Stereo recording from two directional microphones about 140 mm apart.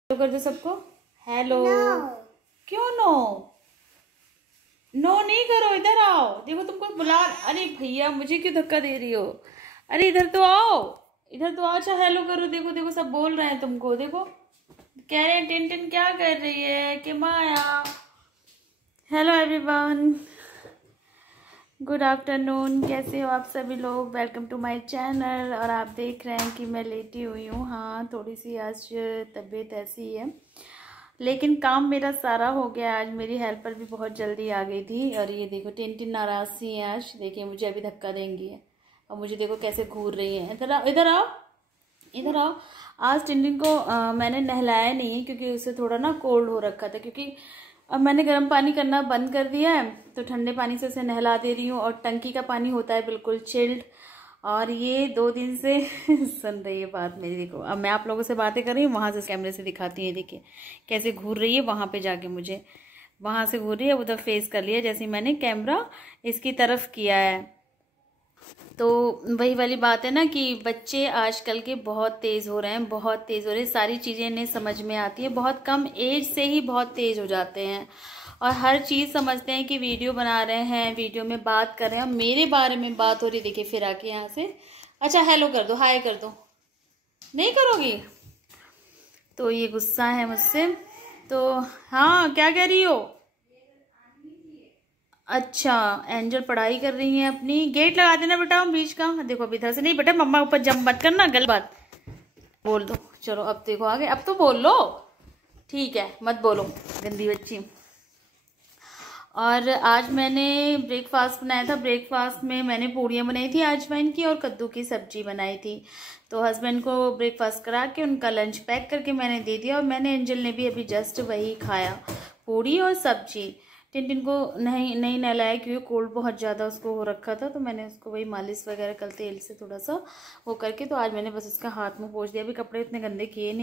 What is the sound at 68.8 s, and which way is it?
A woman's voice, 5° right (ahead or behind).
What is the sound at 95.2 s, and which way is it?
A woman's voice, 10° right (ahead or behind).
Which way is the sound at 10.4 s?
Centre (ahead or behind).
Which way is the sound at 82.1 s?
35° right (ahead or behind).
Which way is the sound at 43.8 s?
15° right (ahead or behind).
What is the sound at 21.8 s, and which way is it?
A woman's voice, 10° right (ahead or behind).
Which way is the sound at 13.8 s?
55° right (ahead or behind).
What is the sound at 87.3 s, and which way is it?
A woman's voice, 60° right (ahead or behind).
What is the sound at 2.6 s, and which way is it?
Speech, 20° right (ahead or behind).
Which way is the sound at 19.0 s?
5° right (ahead or behind).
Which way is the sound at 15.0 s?
65° right (ahead or behind).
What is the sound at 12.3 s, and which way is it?
Speech, 85° right.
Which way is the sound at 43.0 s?
15° right (ahead or behind).